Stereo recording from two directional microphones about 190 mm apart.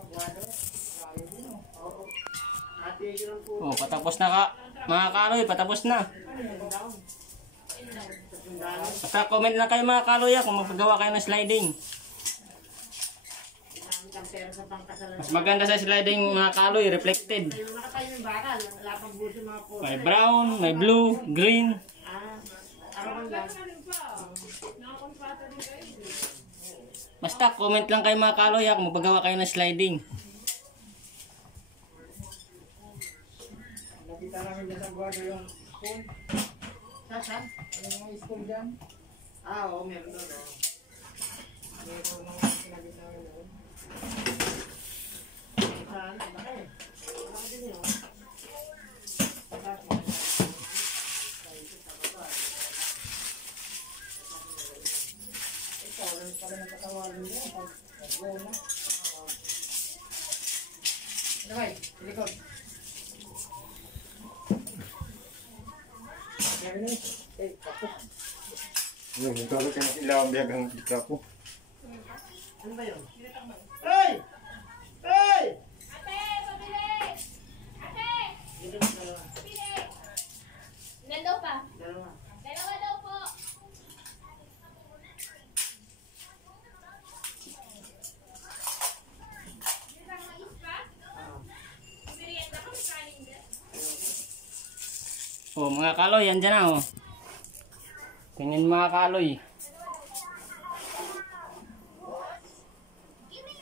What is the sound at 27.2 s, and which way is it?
Speech, 30° right (ahead or behind).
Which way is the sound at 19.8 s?
40° right (ahead or behind).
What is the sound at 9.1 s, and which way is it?
A man's voice, 30° right (ahead or behind).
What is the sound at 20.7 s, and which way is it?
Speech, 35° right (ahead or behind).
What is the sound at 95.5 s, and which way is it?
Speech, 30° right (ahead or behind).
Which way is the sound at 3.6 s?
25° right (ahead or behind).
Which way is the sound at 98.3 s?
25° right (ahead or behind).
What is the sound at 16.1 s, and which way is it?
Speech, 40° right (ahead or behind).